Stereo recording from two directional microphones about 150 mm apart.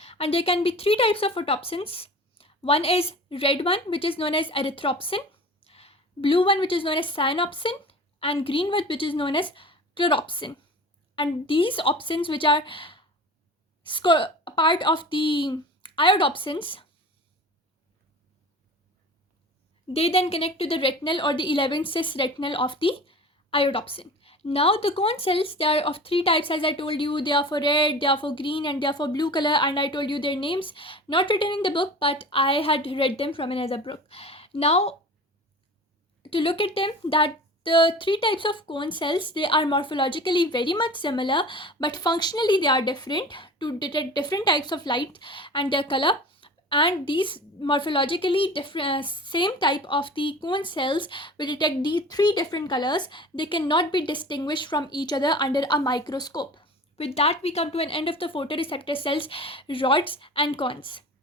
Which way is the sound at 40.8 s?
35° left (ahead or behind).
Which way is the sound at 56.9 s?
40° left (ahead or behind).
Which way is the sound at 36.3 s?
35° left (ahead or behind).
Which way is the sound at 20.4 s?
40° left (ahead or behind).